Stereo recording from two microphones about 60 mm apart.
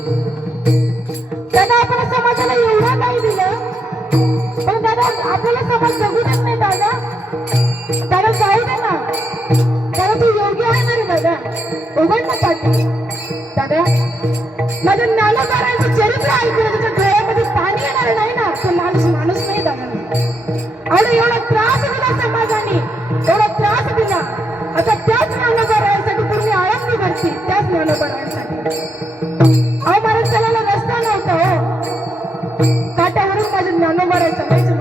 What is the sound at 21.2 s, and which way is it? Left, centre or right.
Music, right.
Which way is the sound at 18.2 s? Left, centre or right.
Right.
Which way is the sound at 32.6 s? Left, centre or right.
Right.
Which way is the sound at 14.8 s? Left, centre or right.
Right.